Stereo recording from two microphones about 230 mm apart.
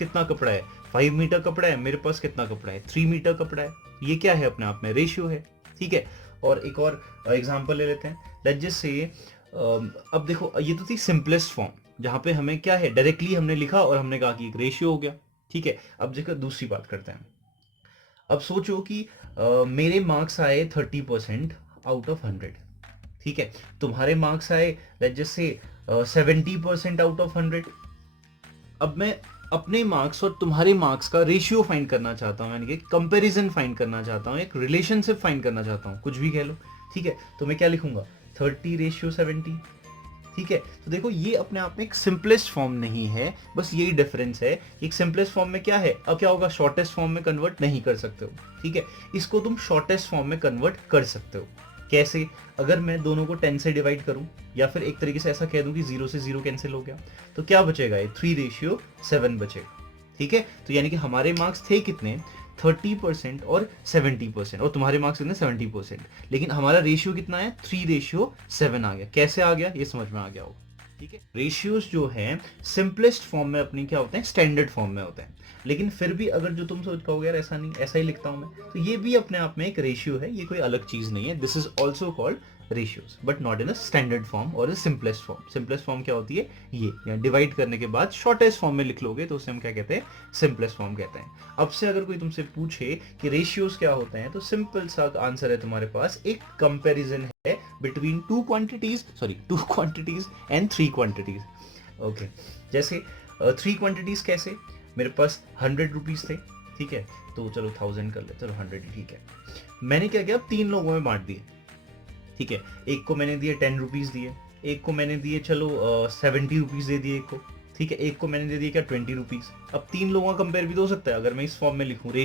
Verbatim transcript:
कितना कपड़ा है, फाइव मीटर कपड़ा है, मेरे पास कितना कपड़ा है, थ्री मीटर कपड़ा है। ये क्या है, अपने आप में रेशियो है, ठीक है। और एक और एग्जांपल ले लेते हैं, लेट्स जस्ट से अब देखो ये तो थी सिंपलेस्ट फॉर्म जहां पे हमें क्या है, डायरेक्टली हमने लिखा और हमने कहा कि एक रेशियो हो गया, ठीक है। अब देखो दूसरी बात करते हैं। अब सोचो कि uh, मेरे मार्क्स आए thirty percent out of hundred, ठीक है। तुम्हारे मार्क्स आए let's just say seventy percent out of hundred. अब मैं अपने मार्क्स और तुम्हारे मार्क्स का रेशियो फाइंड करना चाहता हूँ, यानी कि कंपैरिजन फाइंड करना चाहता हूँ, एक रिलेशनशिप फाइंड करना चाहता हूँ, कुछ भी कह लो, ठीक है। तो मैं क्या लिखूंगा, थर्टी रेशियो सेवेंटी, ठीक है। तो देखो ये अपने आप में एक सिंपलेस्ट फॉर्म नहीं है, बस यही डिफरेंस है। एक सिंपलेस्ट फॉर्म में क्या है, अब क्या होगा, शॉर्टेस्ट फॉर्म में कन्वर्ट नहीं कर सकते हो, ठीक है। इसको तुम शॉर्टेस्ट फॉर्म में कन्वर्ट कर सकते हो। कैसे, अगर मैं दोनों को टेन से डिवाइड करूं, या फिर एक तरीके से ऐसा कह दूं कि जीरो से जीरो कैंसिल हो गया, तो क्या बचेगा, ये थ्री रेशियो सेवन बचेगा, ठीक है। तो यानी कि हमारे मार्क्स थे कितने, थर्टी परसेंट और सेवेंटी परसेंट, और तुम्हारे मार्क्स कितने, सेवेंटी परसेंट, लेकिन हमारा रेशियो कितना है, थ्री रेशियो सेवन आ गया। कैसे आ गया, ये समझ में आ गया होगा, ठीक है। रेशियोज जो है सिंपलेस्ट फॉर्म में अपनी क्या होते हैं, स्टैंडर्ड फॉर्म में होते हैं, लेकिन फिर भी अगर जो तुम सोच पाओगे यार ऐसा नहीं, ऐसा ही लिखता हूं मैं, तो ये भी अपने आप में एक रेशियो है, ये कोई अलग चीज नहीं है। This is also called ratios but not in a standard form और सिंपलेस्ट फॉर्म। सिंपलेस्ट फॉर्म क्या होती है, ये या डिवाइड करने के बाद शॉर्टेस्ट फॉर्म में लिख लोगे तो उसे हम क्या कहते हैं, सिंपलेस्ट फॉर्म कहते हैं। अब से अगर कोई तुमसे पूछे कि रेशियोज क्या होते हैं, तो सिंपल सा आंसर है तुम्हारे पास, एक कंपेरिजन है between two quantities sorry two quantities and three quantities. Okay, जैसे थ्री क्वांटिटीज कैसे, मेरे पास हंड्रेड रुपीज थे, ठीक है, तो चलो थाउजेंड कर ले, चलो हंड्रेड ही ठीक है। मैंने क्या किया, तीन लोगों में बांट दिए, ठीक है। एक को मैंने दिए टेन रुपीज दिए, एक को मैंने दिए चलो सेवेंटी रुपीज दे दिए एक को, ठीक है, एक को मैंने दे दिया क्या ट्वेंटी रुपीज। अब तीन लोगों का कंपेयर भी तो हो सकता है, अगर मैं इस फॉर्म में लिखूं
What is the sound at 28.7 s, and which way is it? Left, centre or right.
Speech, right.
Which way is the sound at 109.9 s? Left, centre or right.
Right.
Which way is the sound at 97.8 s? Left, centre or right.
Right.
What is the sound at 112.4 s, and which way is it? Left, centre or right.
Speech, right.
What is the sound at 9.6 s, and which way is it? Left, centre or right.
Speech, right.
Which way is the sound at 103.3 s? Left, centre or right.
Right.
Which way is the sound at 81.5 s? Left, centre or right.
Right.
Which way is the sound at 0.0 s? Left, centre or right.
Right.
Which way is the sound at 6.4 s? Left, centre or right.
Right.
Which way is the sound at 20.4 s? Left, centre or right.
Right.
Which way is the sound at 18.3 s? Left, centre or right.
Right.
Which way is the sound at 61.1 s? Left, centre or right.
Right.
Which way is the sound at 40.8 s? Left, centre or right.
Right.